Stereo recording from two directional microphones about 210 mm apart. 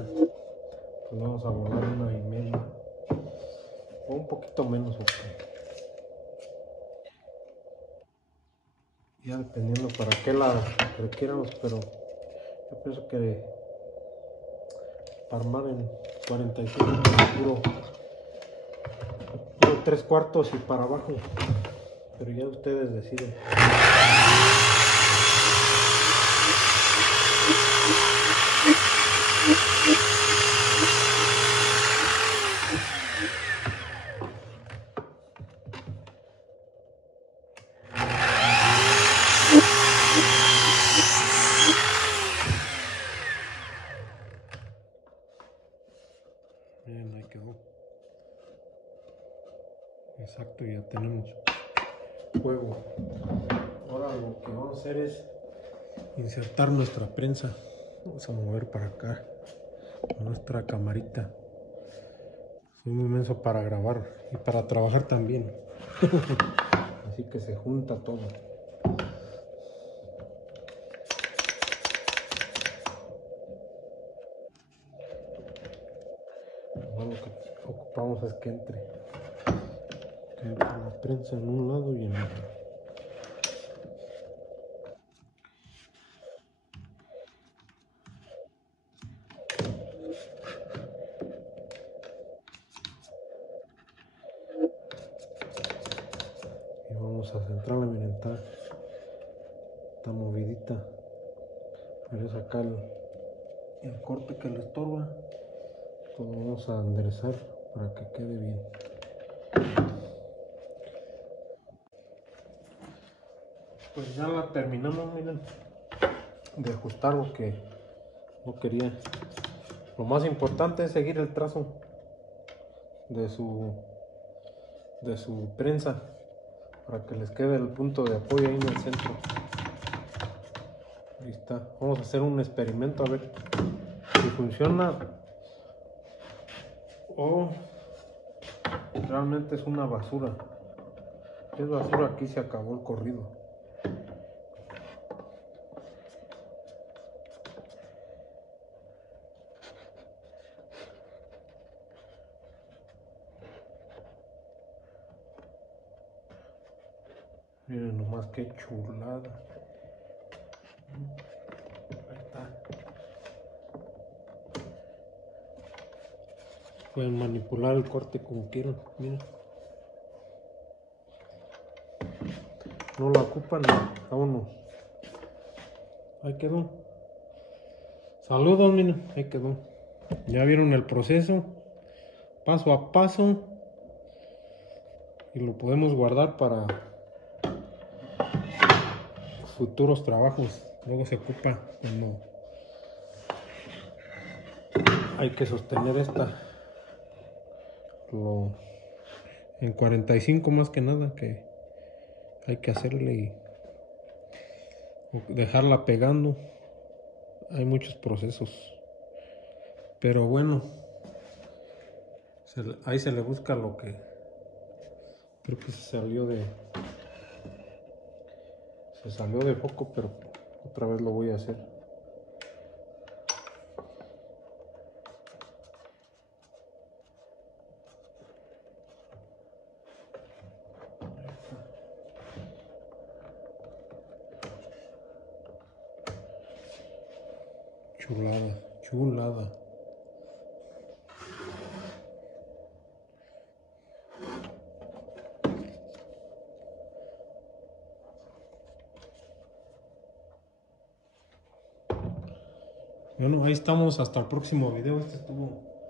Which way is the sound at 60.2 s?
10° left (ahead or behind).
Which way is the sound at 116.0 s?
Centre (ahead or behind).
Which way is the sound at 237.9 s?
45° left (ahead or behind).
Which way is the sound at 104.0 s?
Centre (ahead or behind).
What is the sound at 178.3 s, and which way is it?
Speech, 40° left (ahead or behind).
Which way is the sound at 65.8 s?
Centre (ahead or behind).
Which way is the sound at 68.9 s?
5° left (ahead or behind).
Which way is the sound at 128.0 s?
Centre (ahead or behind).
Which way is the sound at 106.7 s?
40° left (ahead or behind).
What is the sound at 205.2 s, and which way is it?
Speech, 45° left (ahead or behind).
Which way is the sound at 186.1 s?
35° left (ahead or behind).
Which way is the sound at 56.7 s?
25° left (ahead or behind).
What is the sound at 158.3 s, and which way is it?
Speech, 10° left (ahead or behind).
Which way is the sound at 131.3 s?
20° left (ahead or behind).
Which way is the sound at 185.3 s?
40° left (ahead or behind).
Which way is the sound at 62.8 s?
10° left (ahead or behind).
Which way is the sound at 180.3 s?
45° left (ahead or behind).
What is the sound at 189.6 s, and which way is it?
Speech, 35° left (ahead or behind).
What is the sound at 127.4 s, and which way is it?
Speech, 20° left (ahead or behind).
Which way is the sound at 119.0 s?
5° left (ahead or behind).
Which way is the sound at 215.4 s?
40° left (ahead or behind).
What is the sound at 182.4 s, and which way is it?
Speech, 40° left (ahead or behind).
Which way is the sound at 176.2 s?
40° left (ahead or behind).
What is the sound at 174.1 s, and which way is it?
Speech, 15° left (ahead or behind).